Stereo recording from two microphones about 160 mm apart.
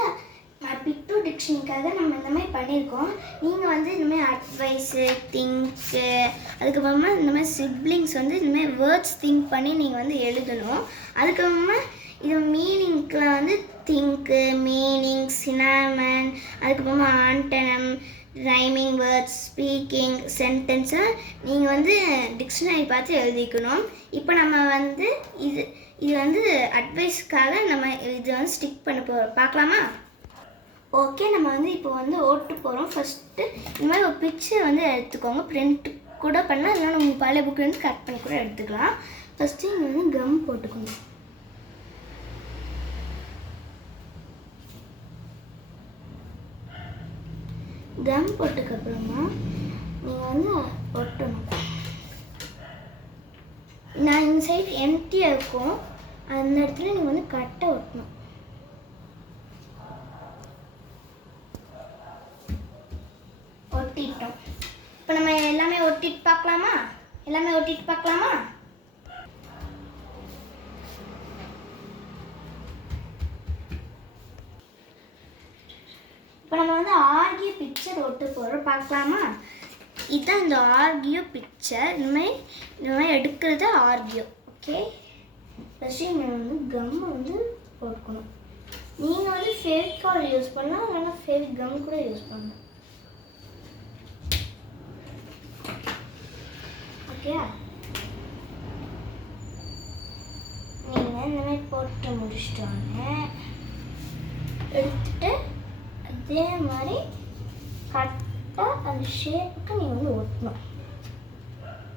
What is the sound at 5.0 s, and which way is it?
Child singing, 90° right.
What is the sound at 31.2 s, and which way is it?
A child's voice, 80° right.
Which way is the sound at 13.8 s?
90° right.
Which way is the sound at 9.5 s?
90° right.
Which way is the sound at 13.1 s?
85° right.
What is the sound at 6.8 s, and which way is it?
Child singing, 90° right.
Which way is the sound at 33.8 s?
75° right (ahead or behind).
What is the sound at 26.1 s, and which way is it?
A child's voice, 85° right.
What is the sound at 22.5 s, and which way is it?
A woman's voice, 90° right.